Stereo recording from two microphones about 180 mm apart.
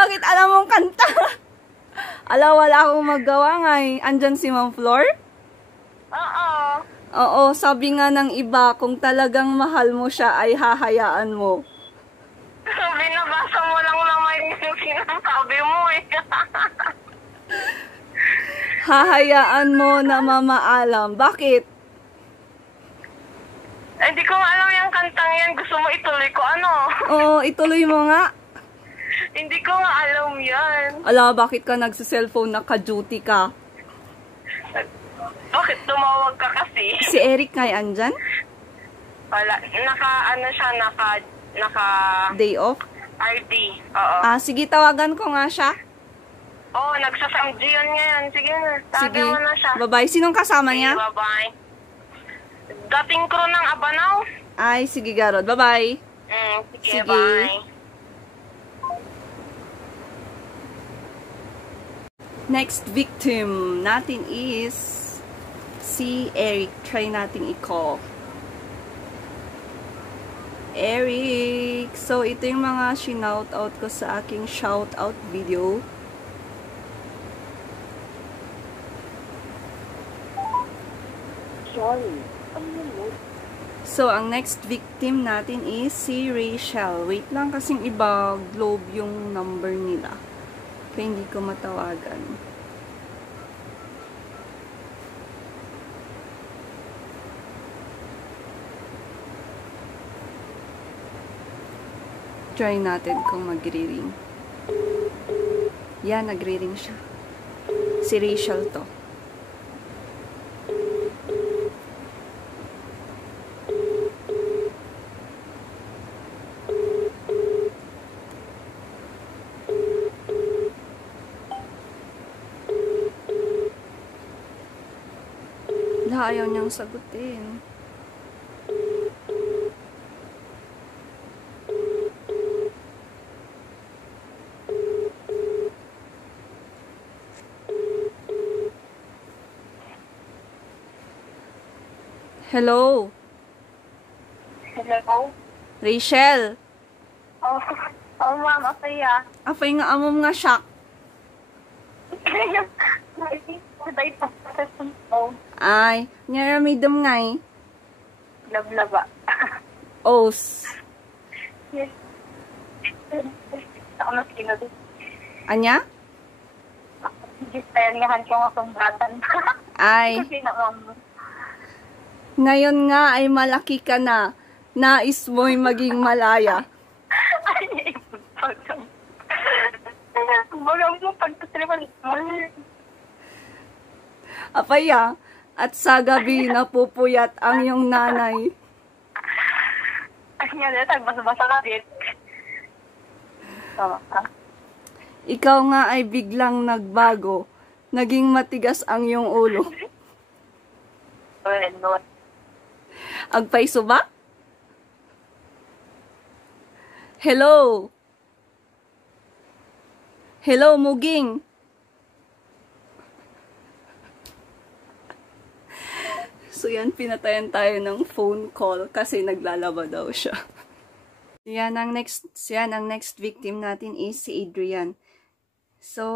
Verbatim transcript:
Bakit alam mong kanta? Ala, wala akong magawa nga eh. Andyan si Ma'am Flor? Oo. Oo, sabi nga ng iba, kung talagang mahal mo siya ay hahayaan mo. Sabi, nabasa mo lang naman yung sinasabi mo eh. Hahayaan mo na mamaalam. Bakit? Eh, hindi ko alam yung kantang yan. Gusto mo ituloy ko ano? Oo, ituloy mo nga. Hindi ko nga alam yan. Ala, bakit ka nagsa-cellphone, naka-duty ka? Bakit tumawag ka kasi? Si Eric kay andyan? Wala. Naka, ano siya, naka, naka... Day off? R D, oo. Ah, sige, tawagan ko nga siya. Oo, nagsasam-G-on ngayon. Sige na, tawagan mo na siya. Bye-bye. Sinong kasama niya? Sige, bye-bye. Dating crew ng Abanaw. Ay, sige, Garod. Bye-bye. Mm, sige, sige, bye. Next victim natin is si Eric. Try natin i-call. Eric! So, ito yung mga shoutout ko sa aking shoutout video. Sorry. So, ang next victim natin is si Rachel. Wait lang kasing iba globe yung number nila. Kaya hindi ko matawagan. Try natin kung magre-ring. Yan, nagre-ring siya. Si Rachel to. Ayaw niyang sagutin. Hello? Hello? Rachel? Oh, oh ma'am, apay ah. Apay nga, amom nga shock. Ay, nyaramidam nga eh. Lablaba. Os. Yes. Ako na sinod. Anya? Gistayangahan ko nga sumbatan. Ay. Ngayon nga ay malaki ka na. Nais mo'y maging malaya. Ay, bagang mo pagtatripan. Apaya, at sa gabi napupuyat ang iyong nanay. Ay, nga na, basa-basa ka din. Tama ka. Ikaw nga ay biglang nagbago. Naging matigas ang iyong ulo. Well, agpaiso ba? Hello? Hello, Muging? So yan, pinatayan tayo ng phone call kasi naglalaba daw siya. Yan ang next, yan ang next victim natin is si Adrian. So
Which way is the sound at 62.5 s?
Centre (ahead or behind).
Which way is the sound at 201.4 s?
5° right (ahead or behind).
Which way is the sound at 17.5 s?
Centre (ahead or behind).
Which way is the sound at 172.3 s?
Centre (ahead or behind).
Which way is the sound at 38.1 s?
10° right (ahead or behind).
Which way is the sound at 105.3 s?
15° left (ahead or behind).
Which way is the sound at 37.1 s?
5° left (ahead or behind).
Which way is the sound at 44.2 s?
5° left (ahead or behind).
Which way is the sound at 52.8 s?
5° left (ahead or behind).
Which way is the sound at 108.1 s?
Centre (ahead or behind).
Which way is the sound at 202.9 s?
Centre (ahead or behind).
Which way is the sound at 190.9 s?
5° left (ahead or behind).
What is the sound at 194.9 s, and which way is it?
A woman's voice, 5° right (ahead or behind).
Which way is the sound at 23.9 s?
Centre (ahead or behind).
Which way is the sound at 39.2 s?
10° right (ahead or behind).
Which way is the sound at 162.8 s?
Centre (ahead or behind).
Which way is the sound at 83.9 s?
Centre (ahead or behind).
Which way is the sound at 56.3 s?
25° left (ahead or behind).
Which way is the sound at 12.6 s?
5° right (ahead or behind).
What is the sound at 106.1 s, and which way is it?
Speech, 5° right (ahead or behind).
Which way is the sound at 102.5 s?
Centre (ahead or behind).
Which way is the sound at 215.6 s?
10° right (ahead or behind).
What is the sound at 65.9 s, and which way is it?
A woman's voice, centre (ahead or behind).